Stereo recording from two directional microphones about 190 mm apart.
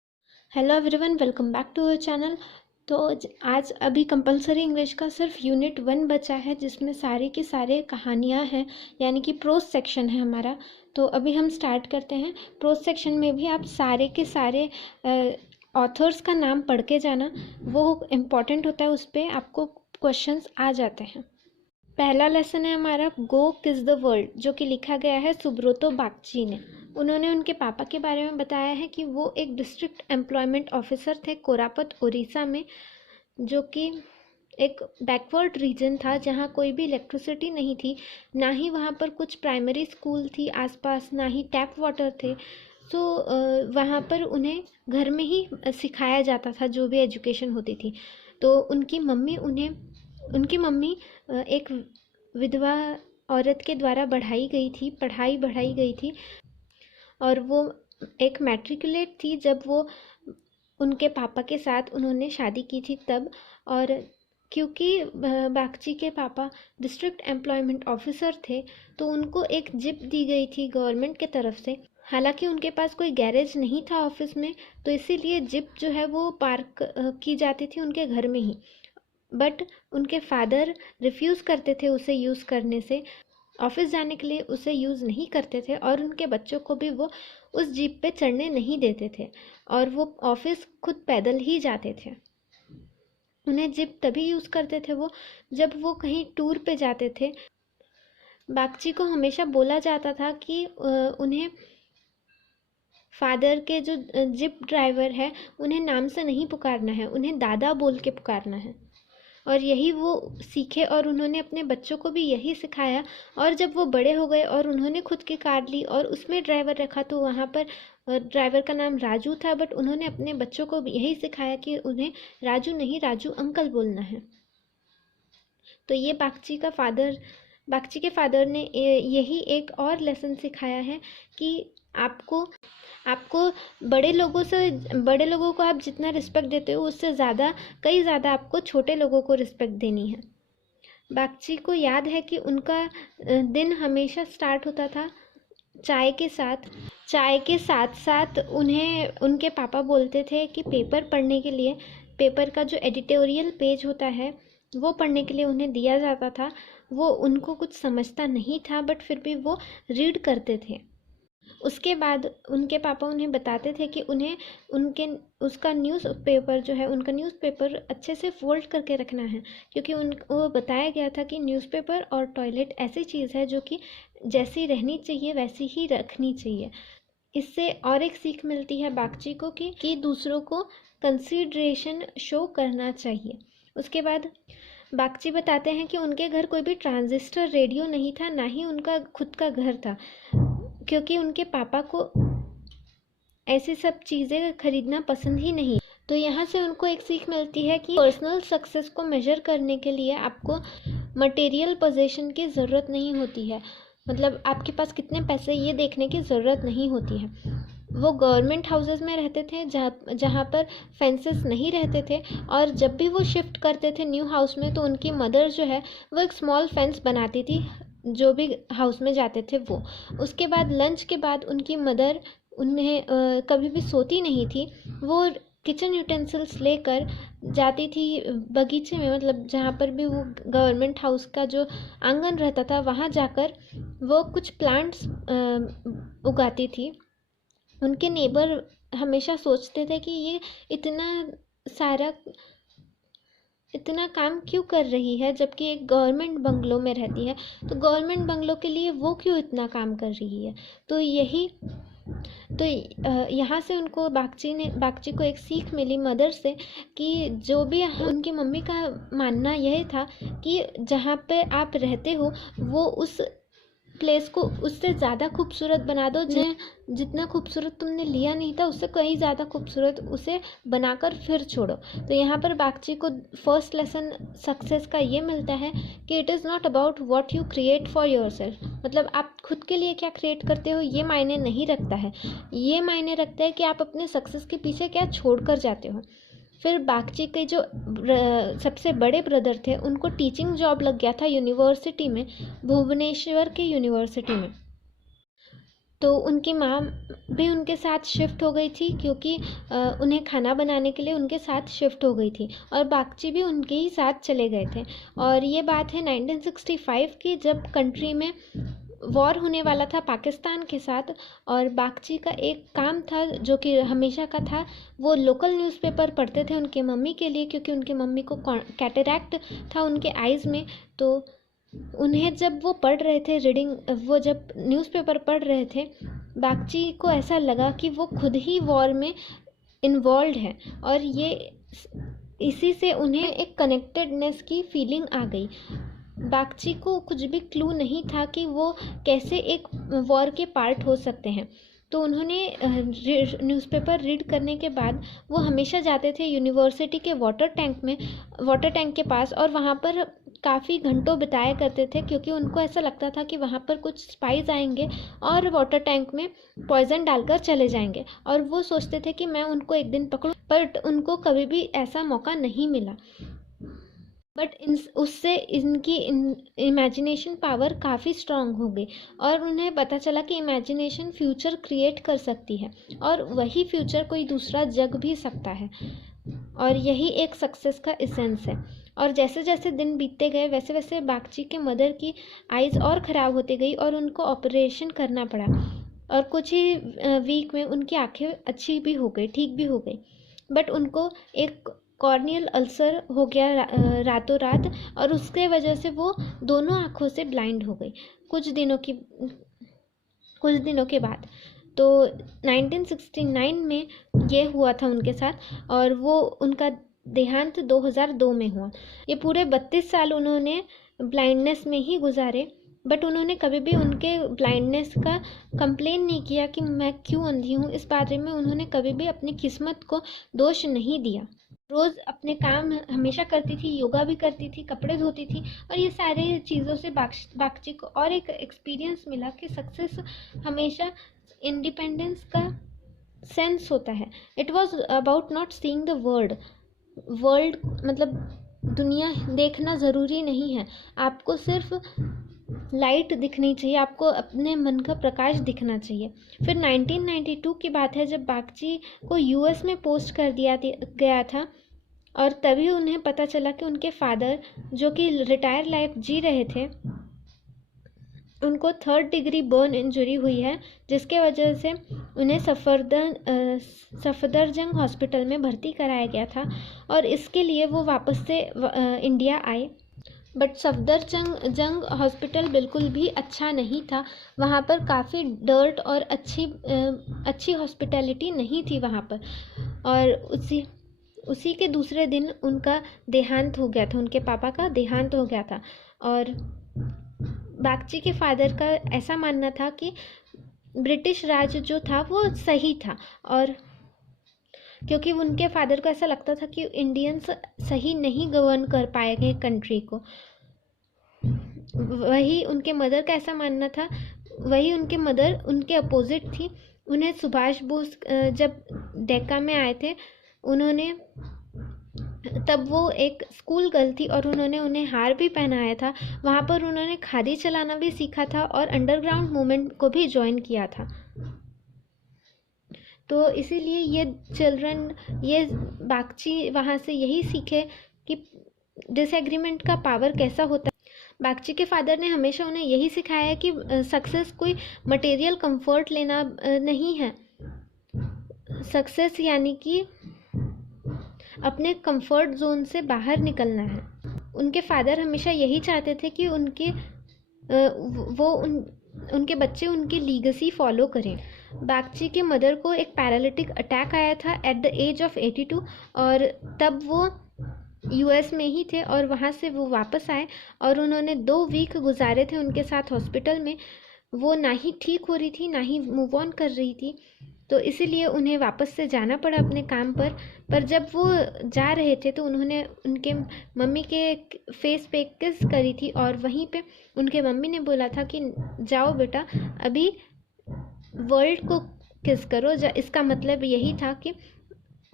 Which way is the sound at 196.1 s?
30° left (ahead or behind).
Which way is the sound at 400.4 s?
35° left (ahead or behind).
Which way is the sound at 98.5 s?
40° left (ahead or behind).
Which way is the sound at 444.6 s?
30° left (ahead or behind).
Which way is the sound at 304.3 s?
30° left (ahead or behind).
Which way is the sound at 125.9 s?
40° left (ahead or behind).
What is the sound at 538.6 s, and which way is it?
A woman's voice, 45° left (ahead or behind).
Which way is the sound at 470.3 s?
25° left (ahead or behind).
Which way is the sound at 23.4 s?
40° left (ahead or behind).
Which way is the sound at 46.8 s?
40° left (ahead or behind).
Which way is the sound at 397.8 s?
30° left (ahead or behind).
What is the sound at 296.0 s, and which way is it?
A woman's voice, 25° left (ahead or behind).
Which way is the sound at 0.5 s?
35° left (ahead or behind).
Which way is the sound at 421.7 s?
35° left (ahead or behind).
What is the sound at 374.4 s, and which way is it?
A woman's voice, 25° left (ahead or behind).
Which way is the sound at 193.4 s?
40° left (ahead or behind).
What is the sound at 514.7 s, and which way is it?
A woman's voice, 40° left (ahead or behind).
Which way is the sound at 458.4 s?
40° left (ahead or behind).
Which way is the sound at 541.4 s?
40° left (ahead or behind).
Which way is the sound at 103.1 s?
40° left (ahead or behind).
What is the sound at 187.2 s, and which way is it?
A woman's voice, 40° left (ahead or behind).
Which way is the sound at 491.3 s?
40° left (ahead or behind).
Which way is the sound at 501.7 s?
40° left (ahead or behind).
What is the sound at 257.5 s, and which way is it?
A woman's voice, 30° left (ahead or behind).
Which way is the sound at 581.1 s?
45° left (ahead or behind).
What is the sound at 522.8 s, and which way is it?
A woman's voice, 45° left (ahead or behind).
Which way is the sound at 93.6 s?
40° left (ahead or behind).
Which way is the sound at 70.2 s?
45° left (ahead or behind).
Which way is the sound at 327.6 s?
35° left (ahead or behind).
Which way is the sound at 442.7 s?
35° left (ahead or behind).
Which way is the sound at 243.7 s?
30° left (ahead or behind).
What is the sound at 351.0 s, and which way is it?
A woman's voice, 30° left (ahead or behind).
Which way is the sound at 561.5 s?
45° left (ahead or behind).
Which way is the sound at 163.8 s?
40° left (ahead or behind).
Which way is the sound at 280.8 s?
25° left (ahead or behind).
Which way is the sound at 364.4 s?
30° left (ahead or behind).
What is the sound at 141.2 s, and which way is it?
Speech, 45° left (ahead or behind).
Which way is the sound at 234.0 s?
25° left (ahead or behind).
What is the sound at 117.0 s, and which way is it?
A woman's voice, 40° left (ahead or behind).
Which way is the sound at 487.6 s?
40° left (ahead or behind).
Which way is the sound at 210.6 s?
30° left (ahead or behind).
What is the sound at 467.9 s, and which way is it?
Speech, 35° left (ahead or behind).